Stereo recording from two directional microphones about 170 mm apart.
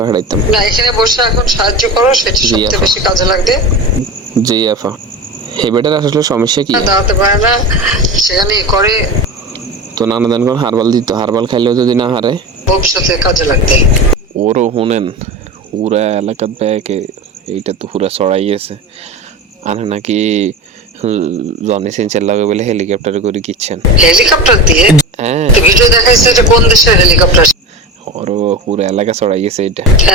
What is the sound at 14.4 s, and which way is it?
Speech, 45° right (ahead or behind).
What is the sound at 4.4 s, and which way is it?
A man's voice, 25° right (ahead or behind).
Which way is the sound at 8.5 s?
20° right (ahead or behind).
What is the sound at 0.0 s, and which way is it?
A man's voice, 25° right (ahead or behind).